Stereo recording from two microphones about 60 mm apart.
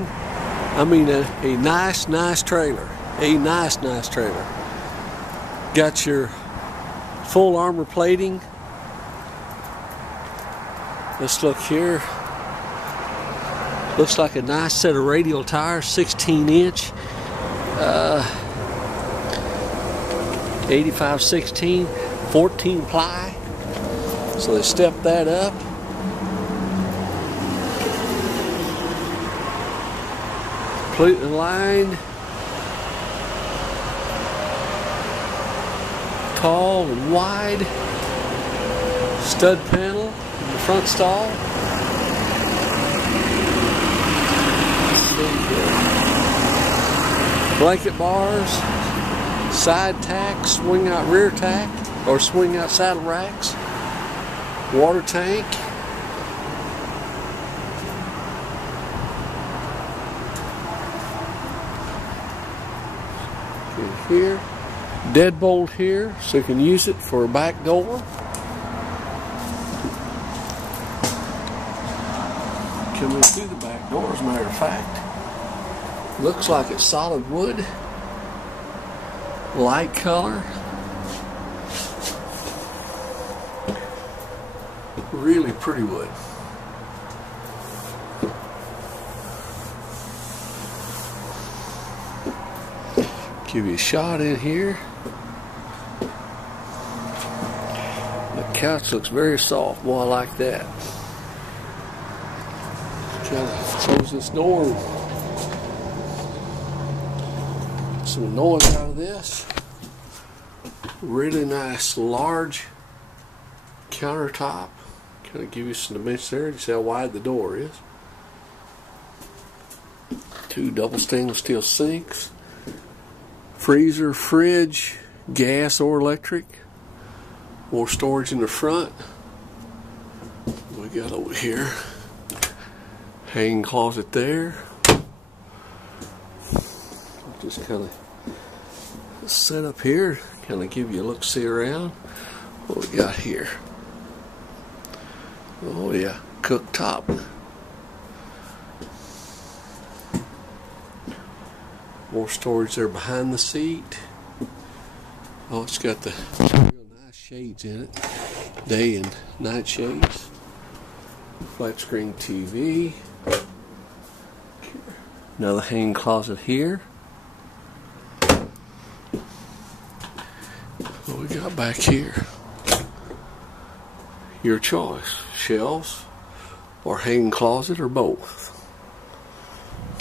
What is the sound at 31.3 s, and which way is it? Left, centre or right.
Speech, left.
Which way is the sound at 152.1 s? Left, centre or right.
Centre.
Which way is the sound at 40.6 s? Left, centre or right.
Centre.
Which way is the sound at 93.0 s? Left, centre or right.
Centre.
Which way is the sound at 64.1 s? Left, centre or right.
Left.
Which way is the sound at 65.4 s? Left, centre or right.
Left.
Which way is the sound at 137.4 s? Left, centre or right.
Left.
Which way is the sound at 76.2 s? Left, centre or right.
Centre.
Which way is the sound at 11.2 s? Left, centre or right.
Centre.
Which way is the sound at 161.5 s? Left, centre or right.
Left.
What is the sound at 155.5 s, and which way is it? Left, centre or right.
Speech, centre.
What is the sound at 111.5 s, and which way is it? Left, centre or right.
Speech, centre.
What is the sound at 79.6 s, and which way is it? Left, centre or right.
Speech, centre.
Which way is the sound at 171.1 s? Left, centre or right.
Centre.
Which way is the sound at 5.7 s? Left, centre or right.
Centre.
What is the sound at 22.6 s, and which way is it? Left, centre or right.
Speech, centre.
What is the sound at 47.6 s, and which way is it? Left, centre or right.
Speech, centre.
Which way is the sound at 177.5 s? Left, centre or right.
Left.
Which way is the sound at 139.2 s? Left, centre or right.
Left.